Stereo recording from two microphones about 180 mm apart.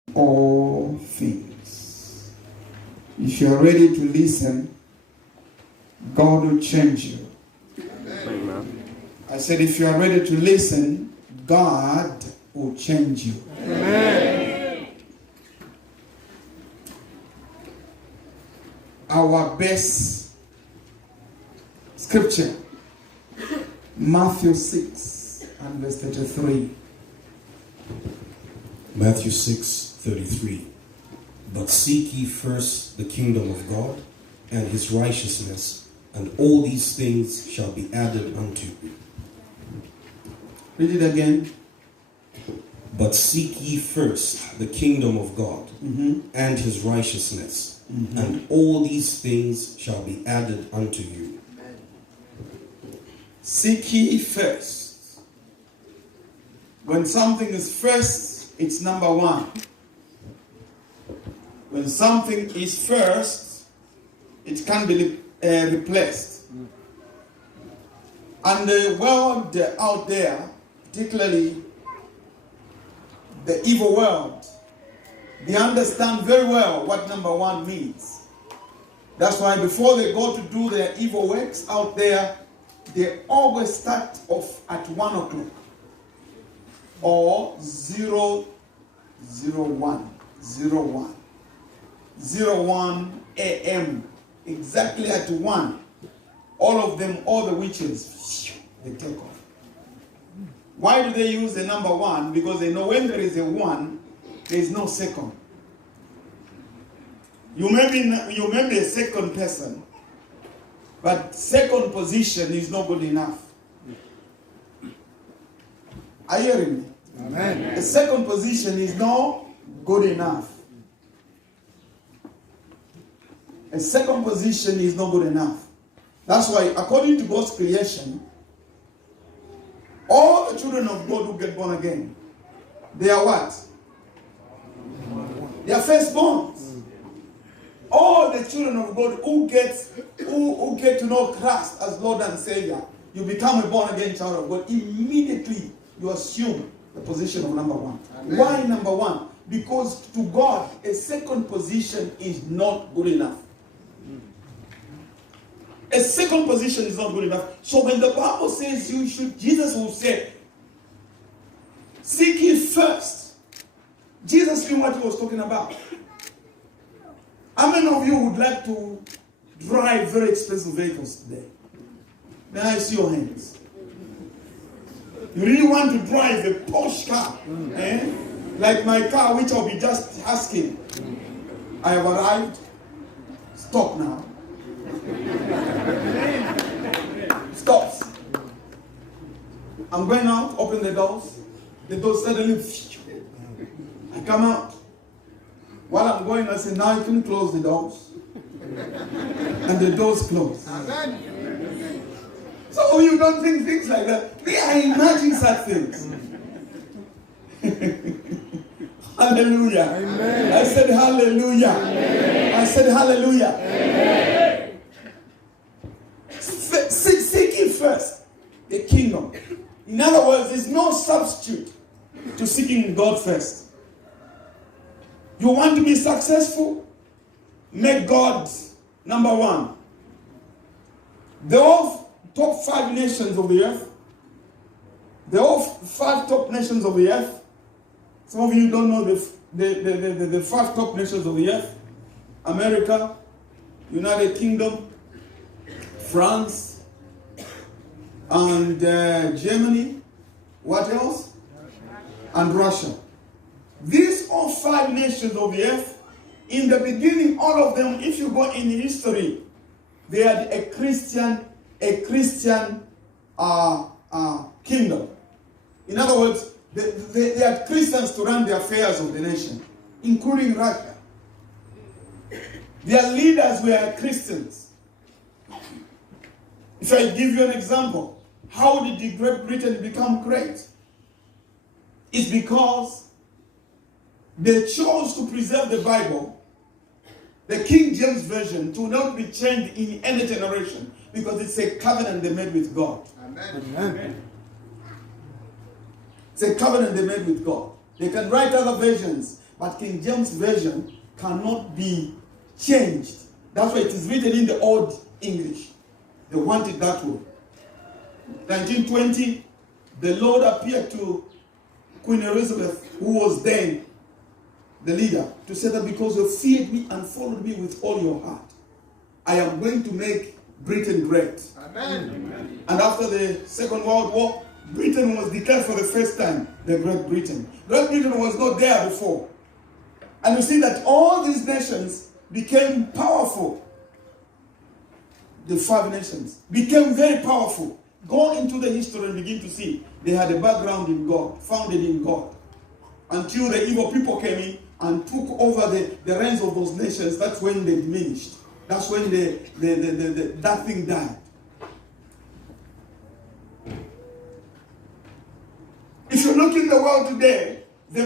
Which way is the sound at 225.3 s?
45° left (ahead or behind).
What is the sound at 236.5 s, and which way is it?
A man's voice, centre (ahead or behind).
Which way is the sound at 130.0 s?
20° right (ahead or behind).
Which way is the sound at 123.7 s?
20° right (ahead or behind).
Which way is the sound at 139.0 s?
30° right (ahead or behind).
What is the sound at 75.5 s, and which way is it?
A man's voice, 20° right (ahead or behind).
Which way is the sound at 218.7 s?
25° left (ahead or behind).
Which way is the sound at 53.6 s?
65° right (ahead or behind).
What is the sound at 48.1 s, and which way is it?
Speech, 60° right (ahead or behind).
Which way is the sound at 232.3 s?
35° left (ahead or behind).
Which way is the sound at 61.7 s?
50° right (ahead or behind).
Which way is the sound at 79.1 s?
20° right (ahead or behind).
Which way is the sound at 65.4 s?
40° right (ahead or behind).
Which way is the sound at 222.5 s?
35° left (ahead or behind).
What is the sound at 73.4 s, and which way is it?
A man's voice, 20° right (ahead or behind).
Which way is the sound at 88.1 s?
25° right (ahead or behind).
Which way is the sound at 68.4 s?
30° right (ahead or behind).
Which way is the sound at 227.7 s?
50° left (ahead or behind).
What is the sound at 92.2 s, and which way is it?
A man's voice, 20° right (ahead or behind).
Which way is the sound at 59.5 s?
40° left (ahead or behind).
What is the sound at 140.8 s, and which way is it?
A man's voice, 25° right (ahead or behind).